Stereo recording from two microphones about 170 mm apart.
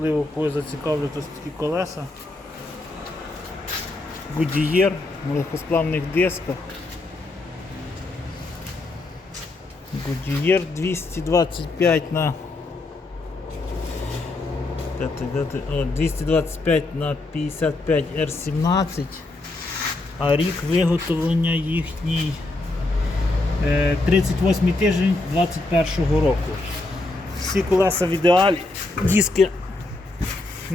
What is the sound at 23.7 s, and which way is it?
Speech, 5° right (ahead or behind).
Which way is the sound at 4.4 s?
10° right (ahead or behind).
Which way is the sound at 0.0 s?
15° right (ahead or behind).